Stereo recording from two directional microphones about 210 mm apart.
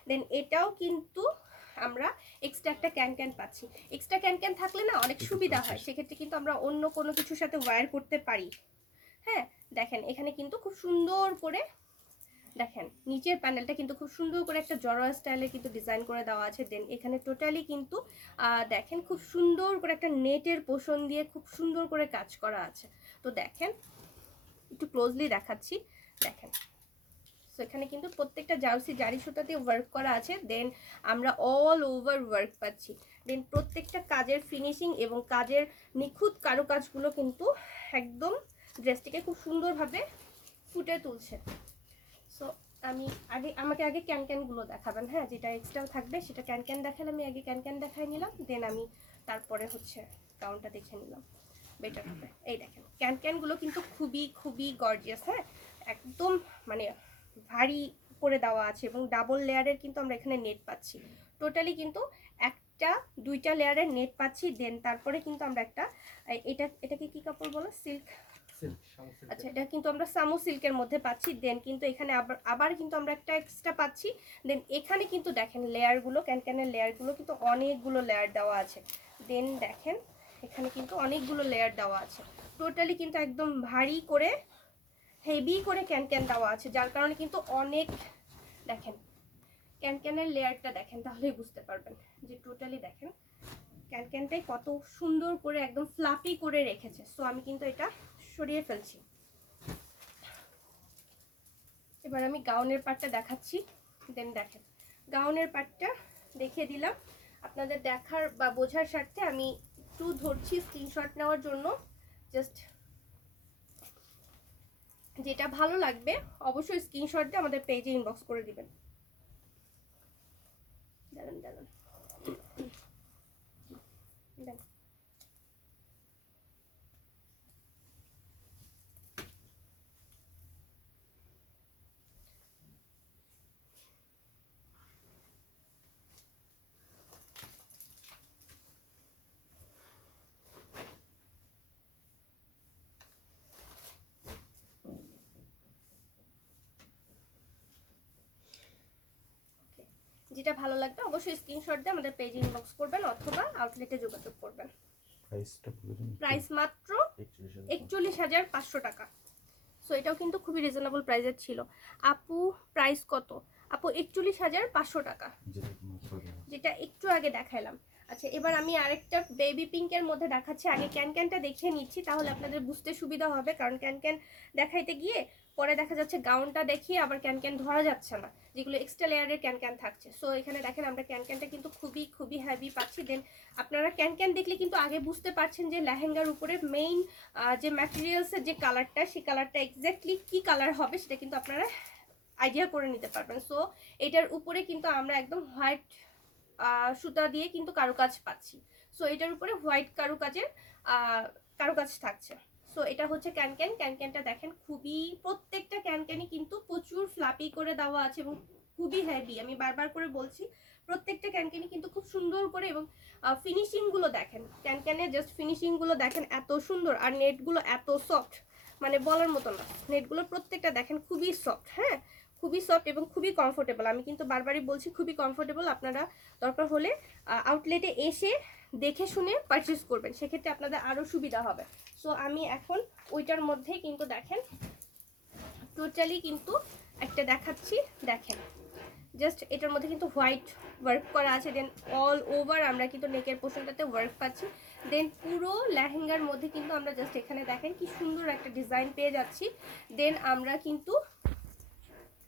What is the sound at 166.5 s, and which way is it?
Speech, 10° left (ahead or behind).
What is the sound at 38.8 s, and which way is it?
Speech, 10° left (ahead or behind).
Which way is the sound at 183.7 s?
15° left (ahead or behind).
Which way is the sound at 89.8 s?
15° left (ahead or behind).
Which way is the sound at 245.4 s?
15° left (ahead or behind).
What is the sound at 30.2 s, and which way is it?
Speech, 15° left (ahead or behind).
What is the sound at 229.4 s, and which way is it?
Speech, 10° left (ahead or behind).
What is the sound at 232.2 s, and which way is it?
Speech, 10° left (ahead or behind).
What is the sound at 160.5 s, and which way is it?
Speech, 10° left (ahead or behind).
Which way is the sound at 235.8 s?
15° left (ahead or behind).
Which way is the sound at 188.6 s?
15° left (ahead or behind).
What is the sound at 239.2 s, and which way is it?
Speech, 15° left (ahead or behind).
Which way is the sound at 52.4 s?
15° left (ahead or behind).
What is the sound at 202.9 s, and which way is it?
A woman's voice, 15° left (ahead or behind).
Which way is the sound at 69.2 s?
15° left (ahead or behind).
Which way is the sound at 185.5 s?
15° left (ahead or behind).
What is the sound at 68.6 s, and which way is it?
Speech, centre (ahead or behind).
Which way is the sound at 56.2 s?
15° left (ahead or behind).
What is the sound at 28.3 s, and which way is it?
Speech, 15° left (ahead or behind).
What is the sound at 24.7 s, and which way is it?
Speech, 10° left (ahead or behind).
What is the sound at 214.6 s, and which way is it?
Speech, 15° left (ahead or behind).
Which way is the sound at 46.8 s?
15° left (ahead or behind).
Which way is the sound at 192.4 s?
15° left (ahead or behind).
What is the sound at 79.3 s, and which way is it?
A woman's voice, 10° left (ahead or behind).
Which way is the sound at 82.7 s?
10° left (ahead or behind).